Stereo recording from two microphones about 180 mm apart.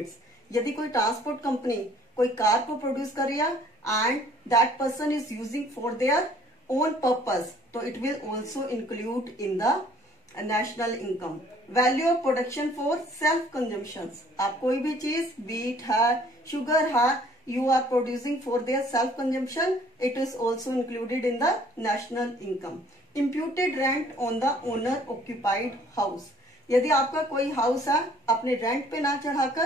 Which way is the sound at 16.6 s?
20° left (ahead or behind).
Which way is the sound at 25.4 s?
20° left (ahead or behind).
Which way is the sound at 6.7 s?
20° left (ahead or behind).